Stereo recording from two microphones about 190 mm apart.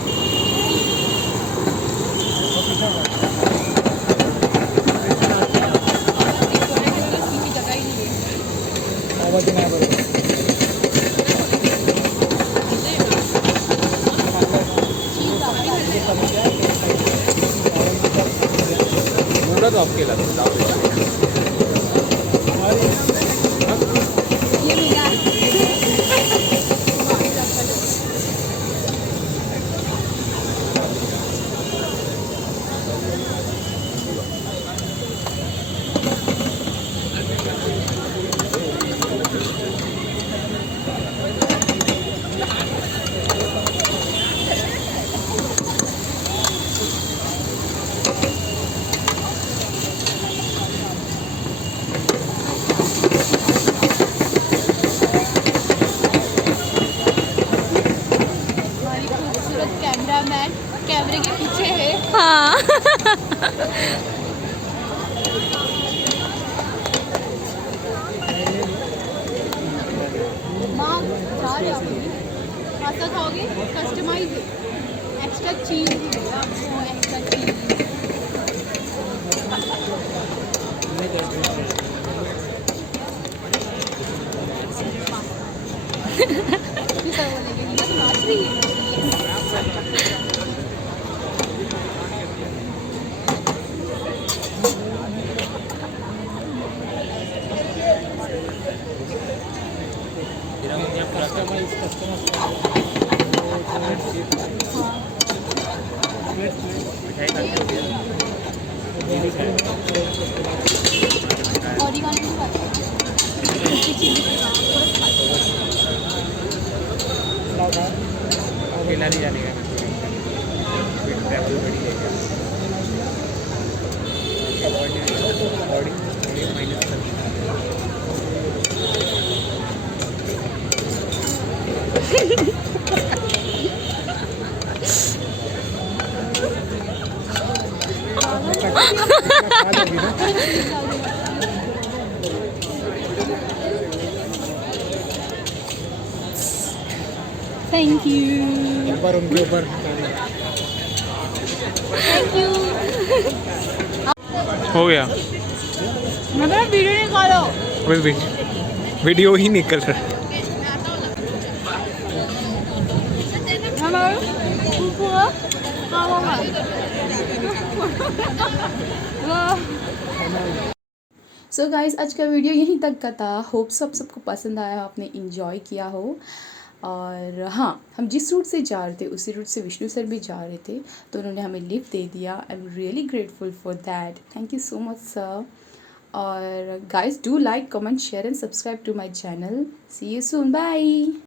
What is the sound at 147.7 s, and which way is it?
Speech, 40° right (ahead or behind).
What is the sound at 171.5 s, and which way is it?
A woman's voice, 15° left (ahead or behind).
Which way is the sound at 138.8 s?
Centre (ahead or behind).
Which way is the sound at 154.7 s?
Centre (ahead or behind).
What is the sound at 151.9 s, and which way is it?
Speech, centre (ahead or behind).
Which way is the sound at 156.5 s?
Centre (ahead or behind).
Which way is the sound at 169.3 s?
5° left (ahead or behind).